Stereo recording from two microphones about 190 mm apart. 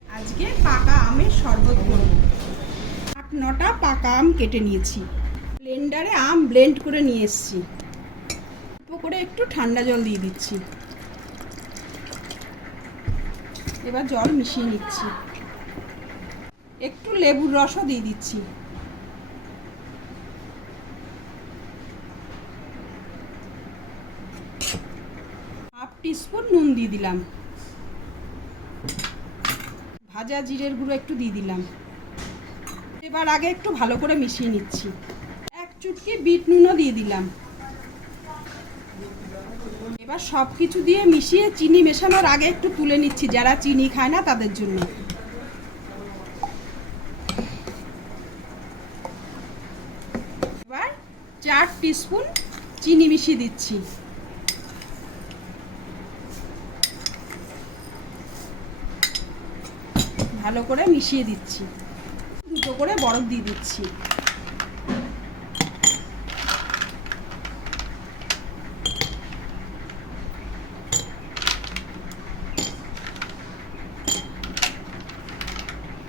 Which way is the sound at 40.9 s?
55° right (ahead or behind).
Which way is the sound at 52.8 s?
60° right (ahead or behind).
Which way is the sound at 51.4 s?
60° right (ahead or behind).